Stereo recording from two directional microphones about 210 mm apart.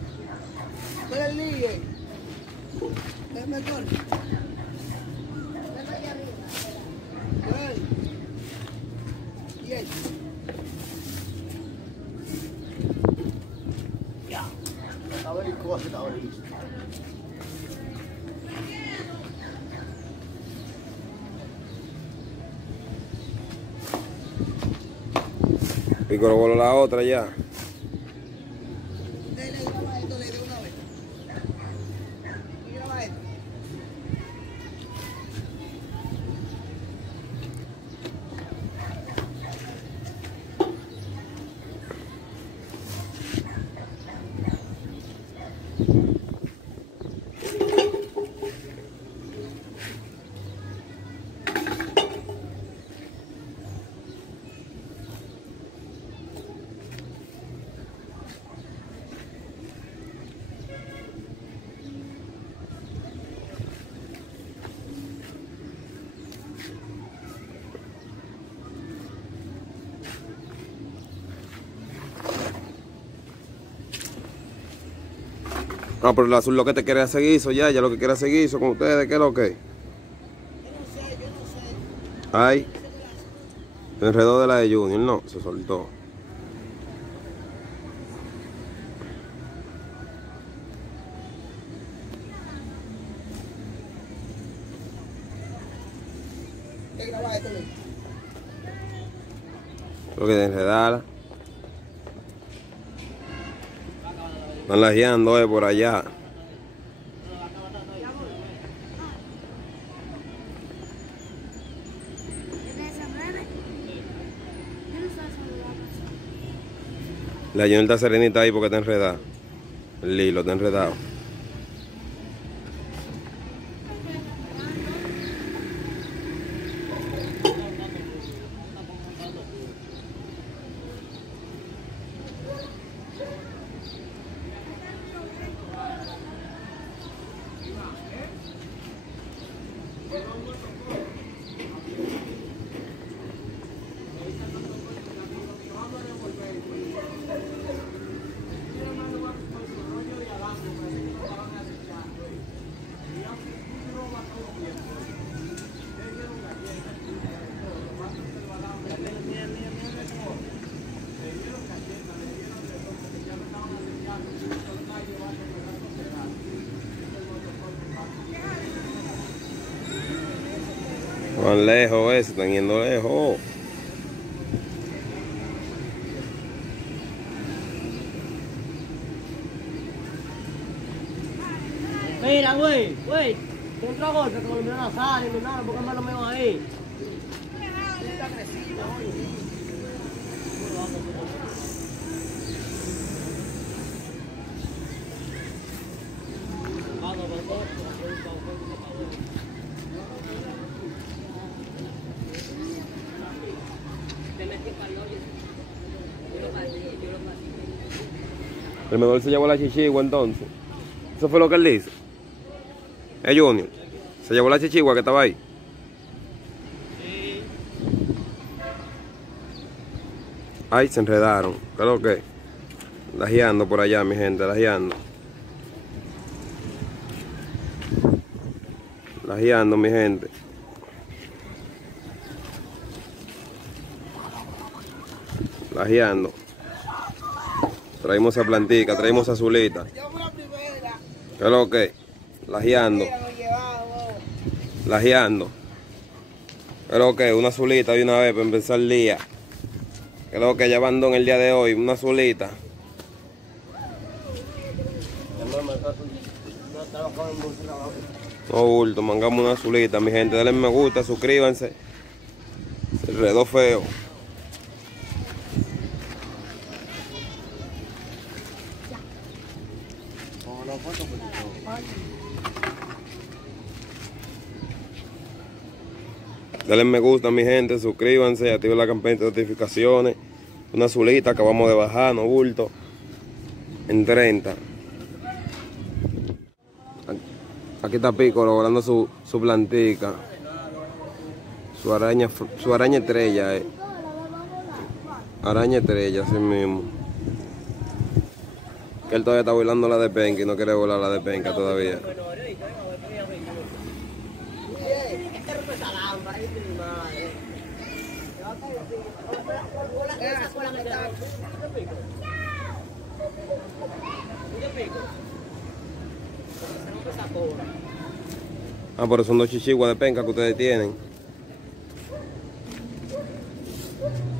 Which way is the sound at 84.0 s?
Centre (ahead or behind).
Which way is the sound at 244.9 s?
Centre (ahead or behind).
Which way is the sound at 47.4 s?
35° left (ahead or behind).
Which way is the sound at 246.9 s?
Centre (ahead or behind).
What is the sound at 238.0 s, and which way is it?
Speech, centre (ahead or behind).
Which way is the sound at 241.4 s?
5° right (ahead or behind).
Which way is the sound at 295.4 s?
Centre (ahead or behind).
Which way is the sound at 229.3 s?
5° left (ahead or behind).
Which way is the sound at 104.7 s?
5° right (ahead or behind).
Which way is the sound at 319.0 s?
5° right (ahead or behind).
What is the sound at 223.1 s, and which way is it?
Speech, centre (ahead or behind).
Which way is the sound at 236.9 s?
20° left (ahead or behind).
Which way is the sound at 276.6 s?
Centre (ahead or behind).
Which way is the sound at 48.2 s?
60° left (ahead or behind).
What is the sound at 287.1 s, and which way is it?
Vehicle, centre (ahead or behind).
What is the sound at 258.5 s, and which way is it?
Speech, centre (ahead or behind).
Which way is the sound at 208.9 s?
15° right (ahead or behind).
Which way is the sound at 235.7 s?
5° left (ahead or behind).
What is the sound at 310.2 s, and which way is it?
Speech, 45° left (ahead or behind).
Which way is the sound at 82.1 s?
Centre (ahead or behind).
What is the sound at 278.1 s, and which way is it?
Speech, centre (ahead or behind).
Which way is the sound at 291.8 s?
5° right (ahead or behind).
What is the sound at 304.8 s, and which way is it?
Speech, 25° left (ahead or behind).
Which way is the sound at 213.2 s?
5° right (ahead or behind).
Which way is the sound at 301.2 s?
Centre (ahead or behind).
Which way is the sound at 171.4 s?
5° left (ahead or behind).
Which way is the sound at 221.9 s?
15° left (ahead or behind).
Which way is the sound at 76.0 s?
Centre (ahead or behind).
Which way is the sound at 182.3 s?
30° right (ahead or behind).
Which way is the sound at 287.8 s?
5° right (ahead or behind).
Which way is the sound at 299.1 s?
Centre (ahead or behind).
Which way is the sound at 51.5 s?
50° left (ahead or behind).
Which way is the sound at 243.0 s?
35° right (ahead or behind).